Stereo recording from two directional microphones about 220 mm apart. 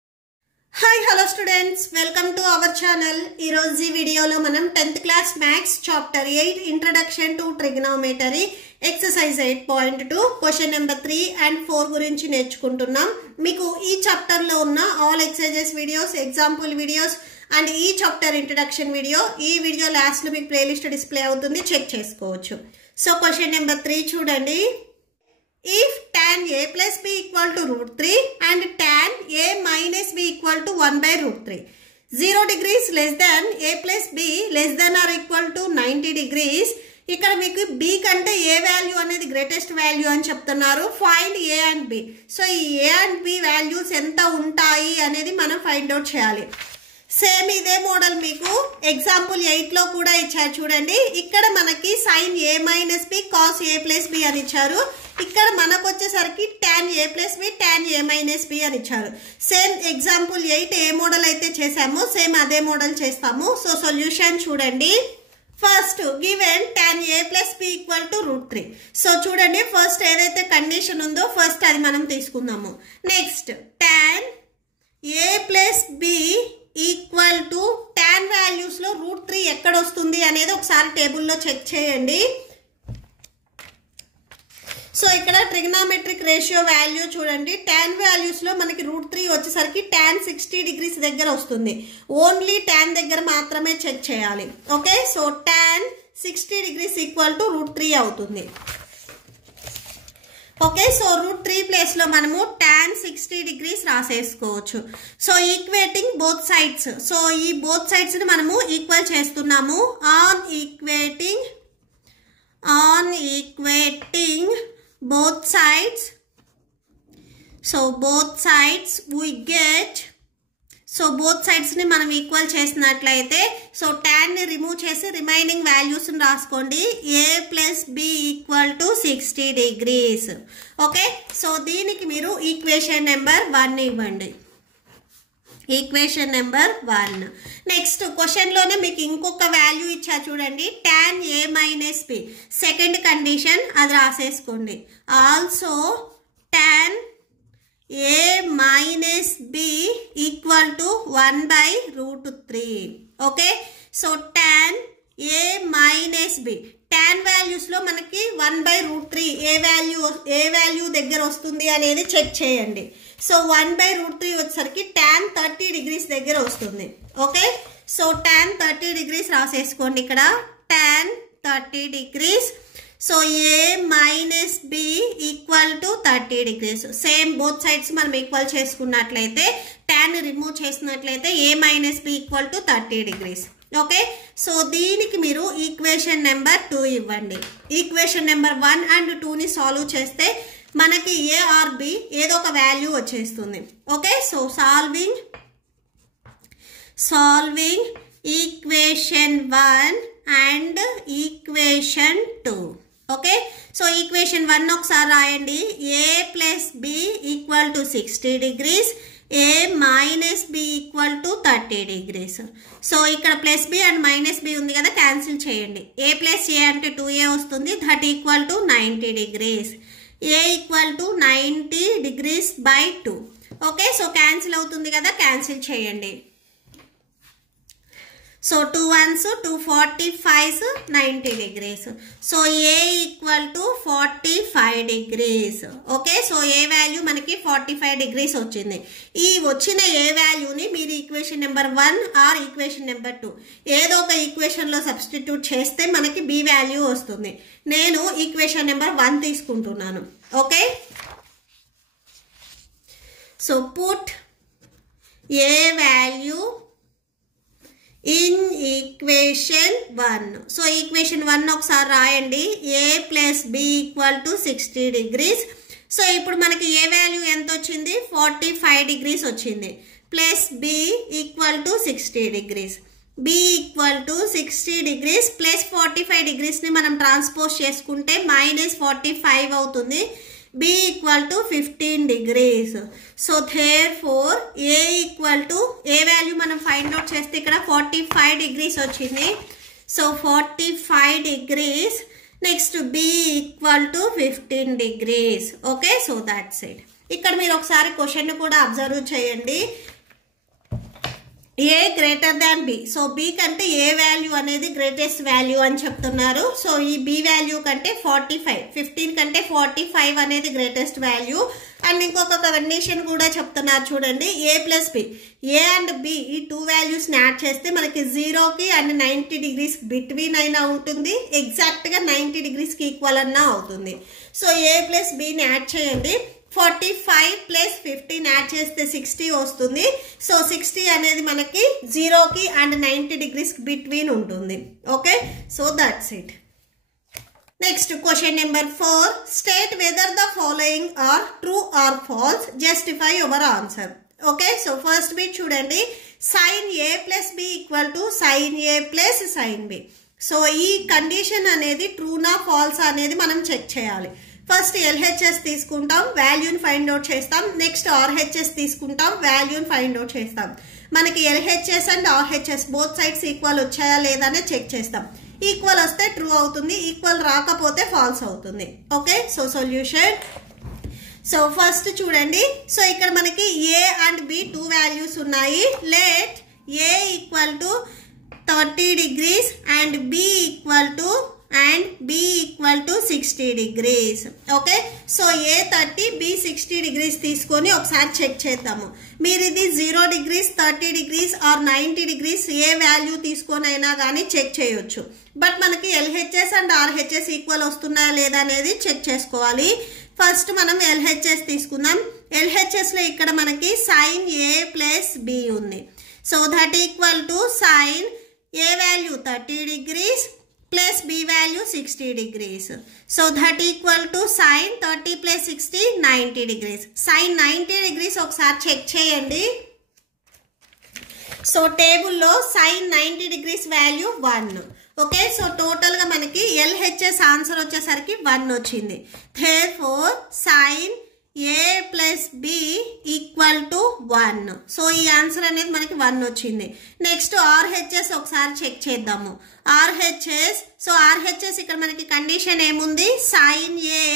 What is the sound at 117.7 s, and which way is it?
A woman's voice, 55° right (ahead or behind).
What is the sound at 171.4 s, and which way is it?
Child singing, 45° right (ahead or behind).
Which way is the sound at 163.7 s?
30° right (ahead or behind).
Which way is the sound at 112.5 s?
50° right (ahead or behind).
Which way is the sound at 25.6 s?
35° right (ahead or behind).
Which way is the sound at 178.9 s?
45° right (ahead or behind).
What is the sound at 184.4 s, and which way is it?
Child singing, 45° right (ahead or behind).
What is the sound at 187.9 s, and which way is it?
A woman's voice, 40° right (ahead or behind).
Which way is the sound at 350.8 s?
35° right (ahead or behind).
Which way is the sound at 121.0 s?
50° right (ahead or behind).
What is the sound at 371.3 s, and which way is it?
A woman's voice, 30° right (ahead or behind).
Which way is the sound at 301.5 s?
35° right (ahead or behind).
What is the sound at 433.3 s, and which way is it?
A woman's voice, 50° right (ahead or behind).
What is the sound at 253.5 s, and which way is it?
A woman's voice, 50° right (ahead or behind).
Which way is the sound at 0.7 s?
40° right (ahead or behind).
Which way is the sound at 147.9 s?
50° right (ahead or behind).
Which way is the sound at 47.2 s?
30° right (ahead or behind).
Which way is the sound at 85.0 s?
25° right (ahead or behind).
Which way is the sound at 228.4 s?
40° right (ahead or behind).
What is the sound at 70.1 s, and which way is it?
A woman's voice, 35° right (ahead or behind).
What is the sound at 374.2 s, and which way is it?
A woman's voice, 40° right (ahead or behind).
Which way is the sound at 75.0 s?
45° right (ahead or behind).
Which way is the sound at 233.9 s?
45° right (ahead or behind).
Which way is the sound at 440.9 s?
45° right (ahead or behind).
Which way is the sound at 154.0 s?
50° right (ahead or behind).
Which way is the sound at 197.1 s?
50° right (ahead or behind).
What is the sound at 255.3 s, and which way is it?
A woman's voice, 50° right (ahead or behind).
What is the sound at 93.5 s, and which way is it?
A woman's voice, 25° right (ahead or behind).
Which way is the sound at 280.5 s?
50° right (ahead or behind).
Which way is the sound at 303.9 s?
35° right (ahead or behind).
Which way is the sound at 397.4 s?
45° right (ahead or behind).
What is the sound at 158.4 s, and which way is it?
Speech, 30° right (ahead or behind).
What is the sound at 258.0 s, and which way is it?
Speech, 50° right (ahead or behind).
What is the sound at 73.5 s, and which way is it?
Child singing, 50° right (ahead or behind).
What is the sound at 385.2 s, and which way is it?
A woman's voice, 35° right (ahead or behind).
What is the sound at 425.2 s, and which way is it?
A woman's voice, 40° right (ahead or behind).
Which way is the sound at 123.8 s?
35° right (ahead or behind).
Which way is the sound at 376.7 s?
45° right (ahead or behind).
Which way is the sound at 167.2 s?
30° right (ahead or behind).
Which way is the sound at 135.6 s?
50° right (ahead or behind).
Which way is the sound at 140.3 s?
35° right (ahead or behind).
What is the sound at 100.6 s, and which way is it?
A woman's voice, 30° right (ahead or behind).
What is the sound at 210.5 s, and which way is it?
A woman's voice, 50° right (ahead or behind).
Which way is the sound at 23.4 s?
35° right (ahead or behind).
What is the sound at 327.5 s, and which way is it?
A woman's voice, 35° right (ahead or behind).